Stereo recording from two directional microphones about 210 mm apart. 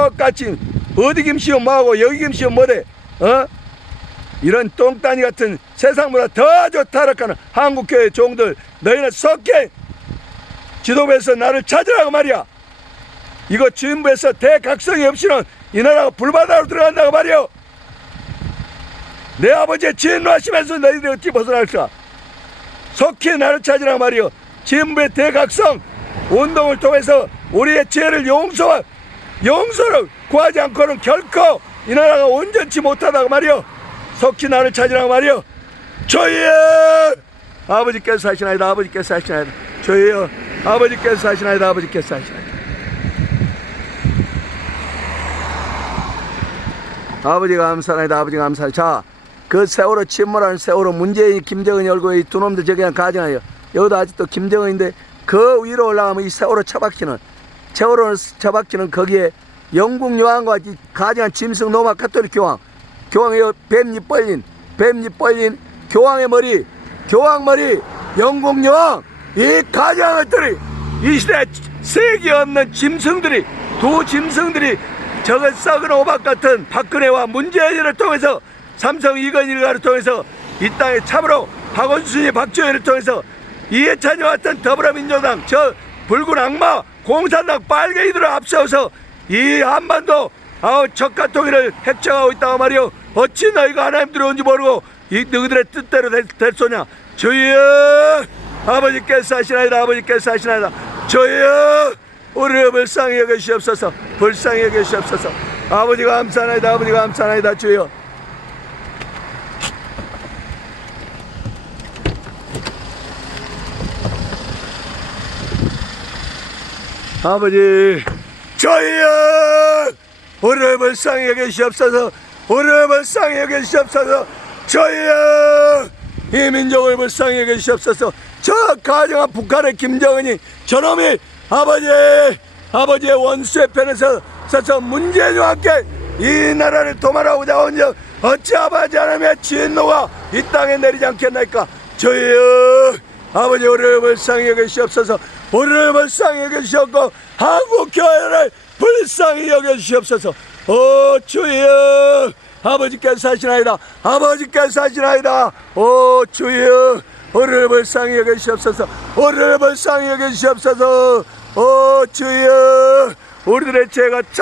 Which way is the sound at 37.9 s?
10° left (ahead or behind).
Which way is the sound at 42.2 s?
50° left (ahead or behind).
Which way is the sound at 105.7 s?
15° left (ahead or behind).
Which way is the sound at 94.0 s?
5° left (ahead or behind).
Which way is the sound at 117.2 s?
15° right (ahead or behind).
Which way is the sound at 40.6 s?
5° left (ahead or behind).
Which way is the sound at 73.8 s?
5° left (ahead or behind).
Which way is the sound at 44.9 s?
45° left (ahead or behind).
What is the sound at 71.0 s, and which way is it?
A man's voice, centre (ahead or behind).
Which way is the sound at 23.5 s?
5° left (ahead or behind).